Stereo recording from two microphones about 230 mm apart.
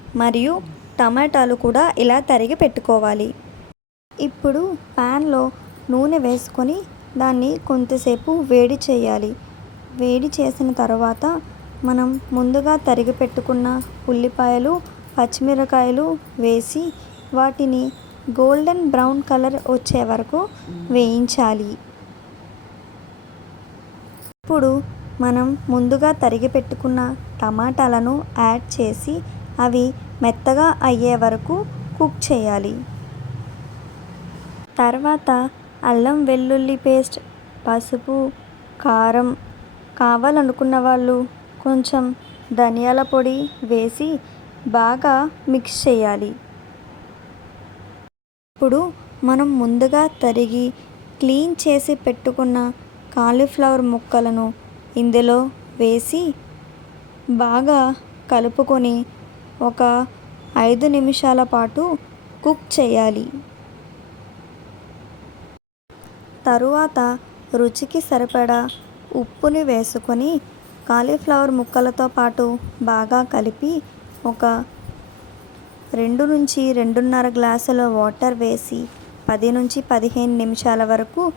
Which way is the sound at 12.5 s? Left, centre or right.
Left.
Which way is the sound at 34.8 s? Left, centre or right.
Left.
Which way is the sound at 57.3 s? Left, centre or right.
Left.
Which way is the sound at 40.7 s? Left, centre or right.
Left.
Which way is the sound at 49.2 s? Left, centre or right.
Left.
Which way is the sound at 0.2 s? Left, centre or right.
Left.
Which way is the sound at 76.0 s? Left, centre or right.
Left.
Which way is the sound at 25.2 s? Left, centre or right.
Left.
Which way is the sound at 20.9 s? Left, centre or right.
Left.